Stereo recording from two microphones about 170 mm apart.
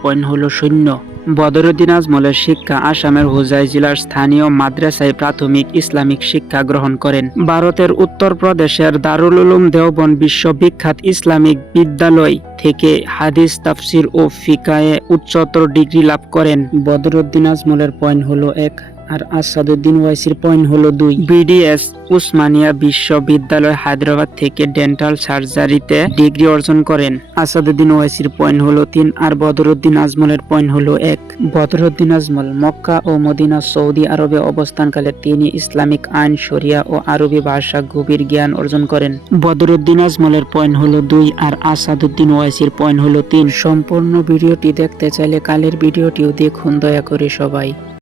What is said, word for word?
Point হলো শূন্য। বদরুদ্দিন আজমলের শিক্ষা আসামের হুজাই জেলার স্থানীয় মাদ্রাসায় প্রাথমিক ইসলামিক শিক্ষা গ্রহণ করেন। ভারতের উত্তর প্রদেশের দারুল উলুম দেওবন্দ বিশ্ববিখ্যাত ইসলামিক বিদ্যালয় থেকে হাদিস, তাফসির ও ফিকাহে উচ্চতর ডিগ্রি লাভ করেন। বদরুদ্দিন আজমলের পয়েন্ট হলো এক আর আসাদুদ্দিন ওয়াইসির পয়েন্ট হলো দুই। বিডিএস উসমানিয়া বিশ্ববিদ্যালয় হায়দ্রাবাদ থেকে ডেন্টাল সার্জারিতে ডিগ্রি অর্জন করেন। আসাদুদ্দিন ওয়াইসির পয়েন্ট হলো তিন আর বদরুদ্দিন আজমলের পয়েন্ট হলো এক। বদরুদ্দিন আজমল মক্কা ও মদিনা সৌদি আরবে অবস্থানকালে তিনি ইসলামিক আইন, শরিয়া ও আরবি ভাষা গভীর জ্ঞান অর্জন করেন। বদরুদ্দিন আজমলের পয়েন্ট হলো দুই আর আসাদুদ্দিন ওয়াইসির পয়েন্ট হলো তিন। সম্পূর্ণ ভিডিওটি দেখতে চাইলে কালের ভিডিওটিও দেখুন দয়া করে সবাই।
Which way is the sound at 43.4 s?
15° right (ahead or behind).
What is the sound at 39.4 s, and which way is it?
Speech, 35° right (ahead or behind).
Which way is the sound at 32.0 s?
15° right (ahead or behind).